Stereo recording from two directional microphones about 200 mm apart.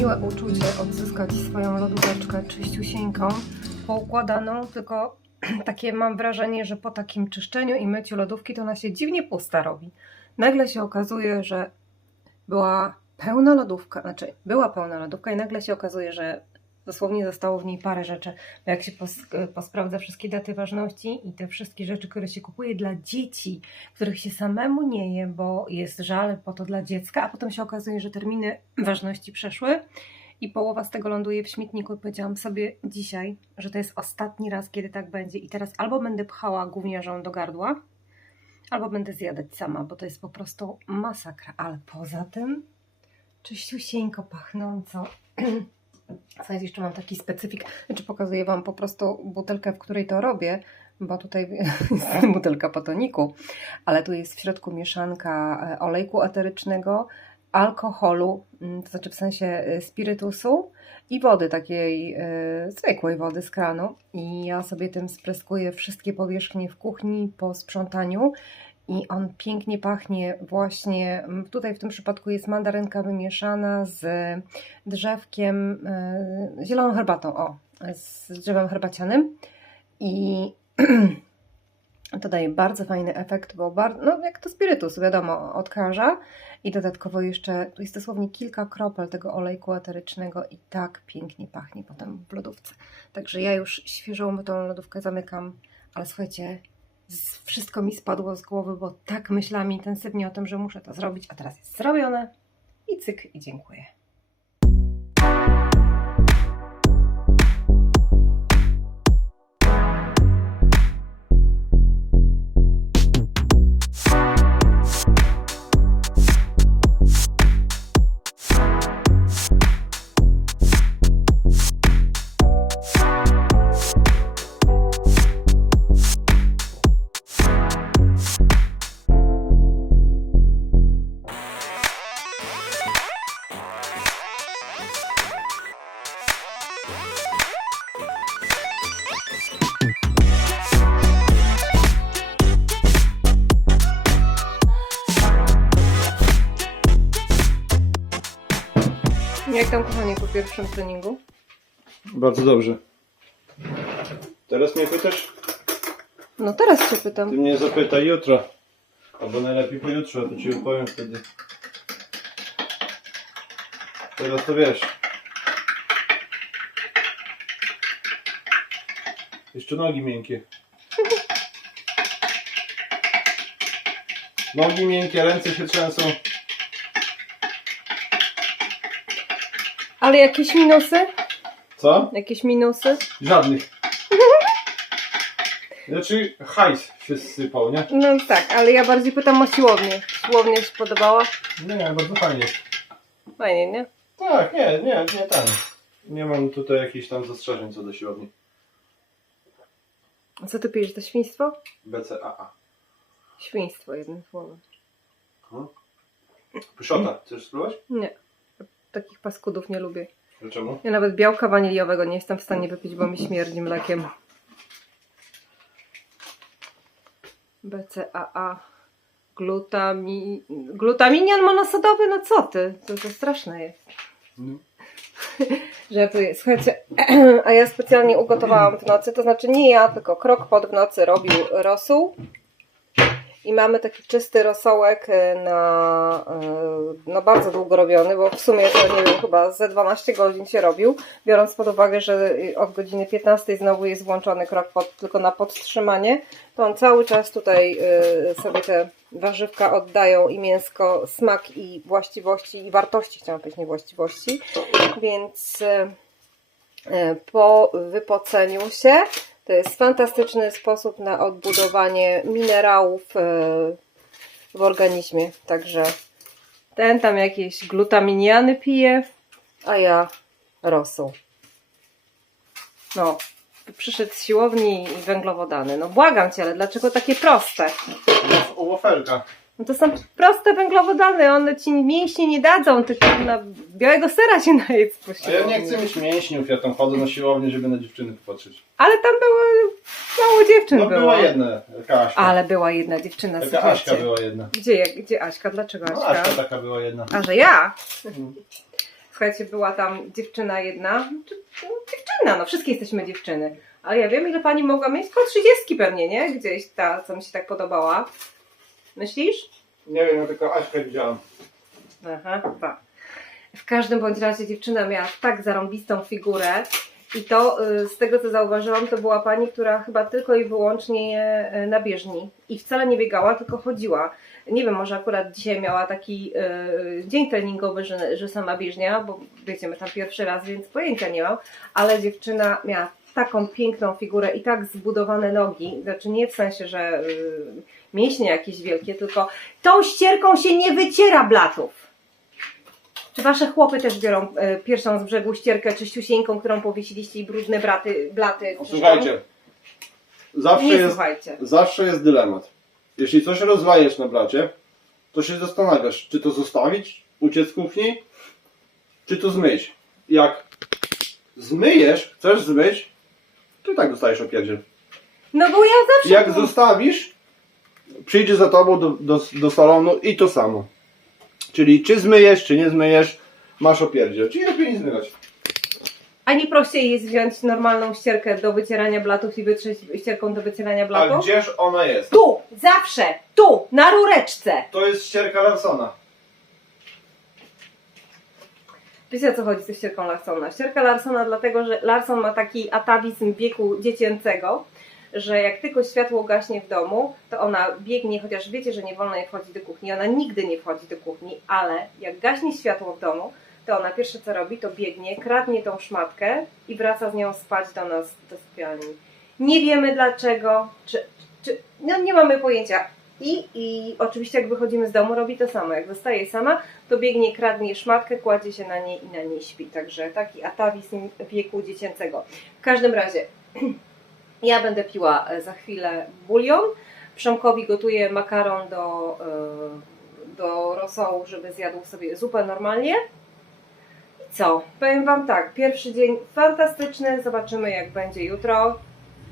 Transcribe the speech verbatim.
Miłe uczucie odzyskać swoją lodóweczkę czyściusieńką, poukładaną, tylko takie mam wrażenie, że po takim czyszczeniu i myciu lodówki to ona się dziwnie pusta robi. Nagle się okazuje, że była pełna lodówka, znaczy była pełna lodówka i nagle się okazuje, że dosłownie zostało w niej parę rzeczy. Bo jak się pos posprawdza wszystkie daty ważności i te wszystkie rzeczy, które się kupuje dla dzieci, których się samemu nie je, bo jest żal po to dla dziecka, a potem się okazuje, że terminy ważności przeszły i połowa z tego ląduje w śmietniku. Powiedziałam sobie dzisiaj, że to jest ostatni raz, kiedy tak będzie i teraz albo będę pchała gówniarzom do gardła, albo będę zjadać sama, bo to jest po prostu masakra. Ale poza tym czyściusieńko, pachnąco. Słuchajcie, jeszcze mam taki specyfik, znaczy pokazuję Wam po prostu butelkę, w której to robię, bo tutaj jest butelka po toniku, ale tu jest w środku mieszanka olejku eterycznego, alkoholu, to znaczy w sensie spirytusu i wody takiej e, zwykłej wody z kranu i ja sobie tym spryskuję wszystkie powierzchnie w kuchni po sprzątaniu i on pięknie pachnie właśnie, tutaj w tym przypadku jest mandarynka wymieszana z drzewkiem, e, zieloną herbatą, o, z drzewem herbacianym i to daje bardzo fajny efekt, bo bardzo, no jak to spirytus, wiadomo, odkaża i dodatkowo jeszcze, tu jest dosłownie kilka kropel tego olejku eterycznego i tak pięknie pachnie potem w lodówce. Także ja już świeżą tą lodówkę zamykam, ale słuchajcie, wszystko mi spadło z głowy, bo tak myślałam intensywnie o tym, że muszę to zrobić, a teraz jest zrobione i cyk i dziękuję. Jak tam, kochanie, po pierwszym treningu? Bardzo dobrze. Teraz mnie pytasz? No teraz się pytam. Ty mnie zapytaj jutro. Albo najlepiej pojutrze, a to ci opowiem wtedy. Teraz to wiesz. Jeszcze nogi miękkie. Nogi miękkie, ręce się trzęsą. Ale jakieś minusy? Co? Jakieś minusy? Żadnych. Znaczy hajs się zsypał, nie? No tak, ale ja bardziej pytam o siłownię. Siłownia się podobała? Nie, bardzo fajnie. Fajnie, nie? Tak, nie, nie, nie ten. Nie mam tutaj jakichś tam zastrzeżeń co do siłowni. A co ty pijesz? To świństwo? B C A A. Świństwo, jednym słowem. Hmm? Pyszota, chcesz spróbować? Nie. Takich paskudów nie lubię. Dlaczego? Ja nawet białka waniliowego nie jestem w stanie wypić, bo mi śmierdzi mlekiem. B C A A. Glutami... Glutaminian monosodowy? No co ty? To, to straszne jest. No. Żartuję. Słuchajcie, a ja specjalnie ugotowałam w nocy, to znaczy nie ja, tylko Crock-Pot w nocy robił rosół. I mamy taki czysty rosołek na no bardzo długo robiony, bo w sumie to nie wiem, chyba ze dwanaście godzin się robił, biorąc pod uwagę, że od godziny piętnastej znowu jest włączony Crock-Pot tylko na podtrzymanie, to on cały czas tutaj sobie te warzywka oddają i mięsko smak i właściwości i wartości, chciałam powiedzieć, nie właściwości, więc po wypoceniu się to jest fantastyczny sposób na odbudowanie minerałów w organizmie. Także ten tam jakieś glutaminiany pije, a ja rosół. No, przyszedł z siłowni i węglowodany. No błagam Cię, ale dlaczego takie proste? O wafelka. No to są proste węglowodany, one Ci mięśnie nie dadzą, tylko na białego sera się najedz po siłowni. A ja nie chcę mieć mięśniów, ja tam chodzę na siłownię, żeby na dziewczyny popatrzeć. Ale tam było mało dziewczyn. No było. była jedna, taka Aśka. Ale była jedna dziewczyna. Taka słuchajcie. Aśka była jedna. Gdzie, gdzie Aśka? Dlaczego Aśka? No Aśka taka była jedna. A że ja? Mhm. Słuchajcie, była tam dziewczyna jedna, no, dziewczyna, no wszystkie jesteśmy dziewczyny. Ale ja wiem, ile pani mogła mieć? Koło trzydziestki pewnie, nie? Gdzieś ta, co mi się tak podobała. Myślisz? Nie wiem, ja tylko Aśkę widziałam. Aha, tak. W każdym bądź razie dziewczyna miała tak zarąbistą figurę i to z tego co zauważyłam, to była pani, która chyba tylko i wyłącznie na bieżni i wcale nie biegała, tylko chodziła. Nie wiem, może akurat dzisiaj miała taki y, dzień treningowy, że, że sama bieżnia, bo wiecie, my tam pierwszy raz, więc pojęcia nie mam, ale dziewczyna miała taką piękną figurę i tak zbudowane nogi, znaczy nie w sensie, że y, mięśnie jakieś wielkie, tylko tą ścierką się nie wyciera blatów. Czy wasze chłopy też biorą y, pierwszą z brzegu ścierkę czyściusieńką, którą powiesiliście i brudne braty, blaty? O, słuchajcie, zawsze nie jest, słuchajcie. Zawsze jest dylemat. Jeśli coś rozwajesz na blacie, to się zastanawiasz, czy to zostawić, uciec z kuchni, czy to zmyć. Jak zmyjesz, chcesz zmyć, to i tak dostajesz opierdziel. No bo ja zawsze... Jak to... zostawisz, przyjdzie za tobą do, do, do salonu i to samo. Czyli czy zmyjesz, czy nie zmyjesz, masz opierdziel. Czyli lepiej nie zmywać. A nie prościej jest wziąć normalną ścierkę do wycierania blatów i wytrzeć ścierką do wycierania blatów? A gdzież ona jest? Tu! Zawsze! Tu! Na rureczce! To jest ścierka Larsona. Wiecie, o co chodzi ze ścierką Larsona? Ścierka Larsona dlatego, że Larson ma taki atawizm wieku dziecięcego, że jak tylko światło gaśnie w domu, to ona biegnie, chociaż wiecie, że nie wolno jej wchodzić do kuchni, ona nigdy nie wchodzi do kuchni, ale jak gaśnie światło w domu, to ona pierwsze co robi, to biegnie, kradnie tą szmatkę i wraca z nią spać do nas, do sypialni. Nie wiemy dlaczego, czy, czy no nie mamy pojęcia. I, I oczywiście jak wychodzimy z domu, robi to samo. Jak zostaje sama, to biegnie, kradnie szmatkę, kładzie się na niej i na niej śpi. Także taki atawizm wieku dziecięcego. W każdym razie, ja będę piła za chwilę bulion. Przemkowi gotuję makaron do, do rosołu, żeby zjadł sobie zupę normalnie. I co? Powiem wam tak, pierwszy dzień fantastyczny. Zobaczymy jak będzie jutro.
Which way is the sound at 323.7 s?
10° left (ahead or behind).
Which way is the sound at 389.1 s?
10° left (ahead or behind).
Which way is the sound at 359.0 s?
15° left (ahead or behind).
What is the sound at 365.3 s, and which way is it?
Speech, 10° right (ahead or behind).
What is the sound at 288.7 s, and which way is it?
A woman's voice, centre (ahead or behind).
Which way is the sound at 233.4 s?
20° right (ahead or behind).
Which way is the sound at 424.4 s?
10° left (ahead or behind).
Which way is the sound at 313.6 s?
Centre (ahead or behind).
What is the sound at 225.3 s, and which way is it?
Speech, 10° right (ahead or behind).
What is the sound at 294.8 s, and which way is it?
A woman's voice, 5° left (ahead or behind).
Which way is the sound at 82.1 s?
10° right (ahead or behind).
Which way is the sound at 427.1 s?
Centre (ahead or behind).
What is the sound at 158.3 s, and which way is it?
Speech, 35° right (ahead or behind).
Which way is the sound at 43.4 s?
5° right (ahead or behind).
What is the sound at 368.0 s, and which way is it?
Speech, 10° left (ahead or behind).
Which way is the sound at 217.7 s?
5° right (ahead or behind).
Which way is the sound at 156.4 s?
20° right (ahead or behind).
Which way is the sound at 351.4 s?
20° left (ahead or behind).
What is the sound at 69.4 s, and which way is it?
Speech, 10° right (ahead or behind).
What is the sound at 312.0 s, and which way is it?
A woman's voice, 5° left (ahead or behind).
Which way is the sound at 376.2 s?
Centre (ahead or behind).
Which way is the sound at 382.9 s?
Centre (ahead or behind).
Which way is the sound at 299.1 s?
5° left (ahead or behind).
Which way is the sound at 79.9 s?
10° right (ahead or behind).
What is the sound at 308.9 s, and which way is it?
A woman's voice, centre (ahead or behind).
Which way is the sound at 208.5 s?
5° right (ahead or behind).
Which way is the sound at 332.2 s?
10° left (ahead or behind).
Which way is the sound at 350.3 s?
5° left (ahead or behind).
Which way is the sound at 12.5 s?
20° right (ahead or behind).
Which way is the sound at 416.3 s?
10° left (ahead or behind).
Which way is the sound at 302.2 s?
5° left (ahead or behind).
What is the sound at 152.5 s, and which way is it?
Speech, 55° left (ahead or behind).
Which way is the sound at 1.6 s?
10° right (ahead or behind).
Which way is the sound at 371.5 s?
Centre (ahead or behind).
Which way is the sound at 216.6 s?
Centre (ahead or behind).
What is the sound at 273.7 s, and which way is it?
Speech, 5° right (ahead or behind).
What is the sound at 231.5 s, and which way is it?
Speech, 25° right (ahead or behind).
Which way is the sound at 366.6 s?
10° left (ahead or behind).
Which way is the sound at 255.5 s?
20° right (ahead or behind).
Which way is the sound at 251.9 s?
15° right (ahead or behind).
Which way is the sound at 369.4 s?
5° right (ahead or behind).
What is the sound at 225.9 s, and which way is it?
Speech, 30° right (ahead or behind).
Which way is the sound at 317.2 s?
10° left (ahead or behind).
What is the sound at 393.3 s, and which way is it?
A woman's voice, 5° left (ahead or behind).